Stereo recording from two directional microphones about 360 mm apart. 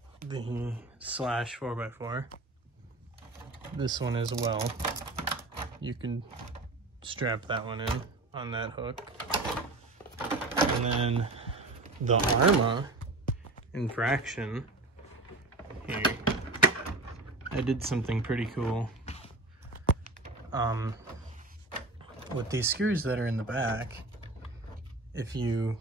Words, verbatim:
the slash four by four. This one as well. You can strap that one in on that hook. And then the Arrma Infraction here. I did something pretty cool. Um, with these screws that are in the back, if you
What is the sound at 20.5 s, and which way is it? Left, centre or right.
Speech, centre.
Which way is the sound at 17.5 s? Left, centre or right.
Centre.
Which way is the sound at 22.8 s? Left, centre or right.
Right.